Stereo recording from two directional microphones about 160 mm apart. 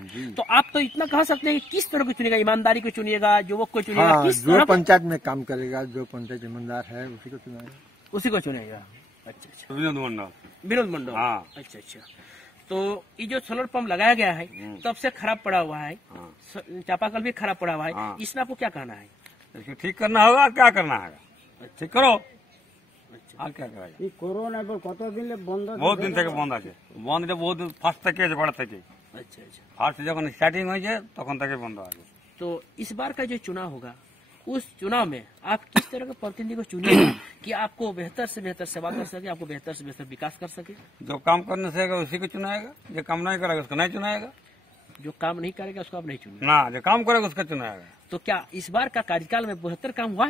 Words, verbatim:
तो आप तो इतना कह सकते हैं कि किस तरह को चुनिएगा, ईमानदारी को चुनिएगा, युवक को चुनिएगा, हाँ, किस जो पंचायत में काम करेगा, जो पंचायत ईमानदार है उसी को चुनेगा, उसी को चुनेगा। अच्छा अच्छा, विनोद मंडल। विनोद मंडल, हाँ। अच्छा अच्छा, तो ये जो सोलर पंप लगाया गया है तब से खराब पड़ा हुआ है, चापाकल भी खराब पड़ा हुआ है, हाँ। इसमें आपको क्या कहना है? इसको ठीक करना होगा, क्या करना है, ठीक करो। আর क्या করা যায়? এই করোনার পর কতদিন বন্ধ? বহুত দিন থেকে বন্ধ আছে, বন্ধটা বহুত ফার্স্ট থেকে পড়া থেকে। अच्छा अच्छा, फास्ट जब स्टार्टिंग हो तक तक बंद आ गया। तो इस बार का जो चुनाव होगा उस चुनाव में आप किस तरह के प्रतिनिधि को चुनिएगा कि आपको बेहतर से बेहतर सेवा कर सके, आपको बेहतर से बेहतर विकास कर सके? जो काम करने से उसी को चुनाएगा, जो काम नहीं करेगा उसको नहीं चुनाएगा, जो काम नहीं करेगा उसको आप नहीं चुनेगा ना, जो काम करेगा उसका चुनाएगा। तो क्या इस बार का कार्यकाल में बेहतर काम हुआ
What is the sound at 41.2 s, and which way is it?
A man's voice, 10° right (ahead or behind).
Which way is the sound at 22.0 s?
10° right (ahead or behind).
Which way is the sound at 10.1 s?
10° right (ahead or behind).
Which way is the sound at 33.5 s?
10° left (ahead or behind).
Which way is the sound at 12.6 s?
5° right (ahead or behind).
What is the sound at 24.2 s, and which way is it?
A man's voice, 20° left (ahead or behind).